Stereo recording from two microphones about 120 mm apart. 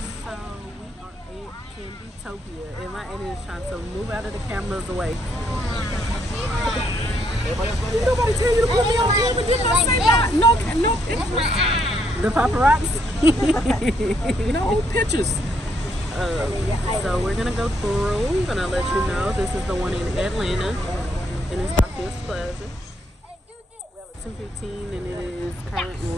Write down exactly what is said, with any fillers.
So we are at Candytopia, and my aunt is trying to move out of the cameras away. Did nobody tell you to put me on camera? Did not say that. No, no pictures. The paparazzi? No pictures. Um, so we're gonna go through. I'm gonna let you know this is the one in Atlanta, and it's Barfield Plaza. We have a two fifteen, and it is currently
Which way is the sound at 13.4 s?
Centre (ahead or behind).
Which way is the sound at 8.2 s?
30° right (ahead or behind).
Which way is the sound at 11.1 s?
5° right (ahead or behind).